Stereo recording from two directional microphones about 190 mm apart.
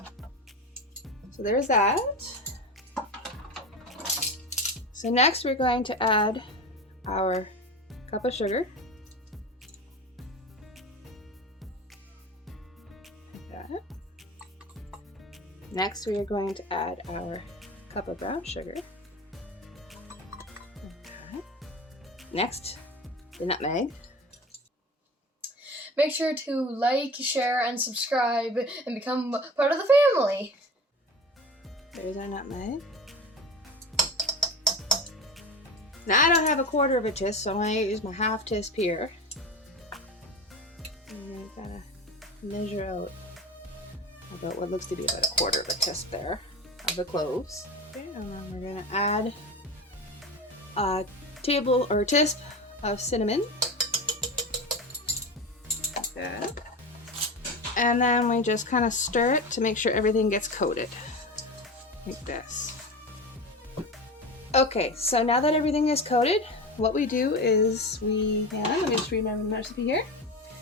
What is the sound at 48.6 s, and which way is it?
Speech, 35° left (ahead or behind).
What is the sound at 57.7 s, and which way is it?
Speech, 45° left (ahead or behind).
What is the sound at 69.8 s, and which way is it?
Speech, 70° left (ahead or behind).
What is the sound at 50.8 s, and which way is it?
Speech, 30° left (ahead or behind).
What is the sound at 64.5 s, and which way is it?
Speech, 35° left (ahead or behind).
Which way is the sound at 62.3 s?
40° left (ahead or behind).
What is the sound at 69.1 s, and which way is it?
Speech, 60° left (ahead or behind).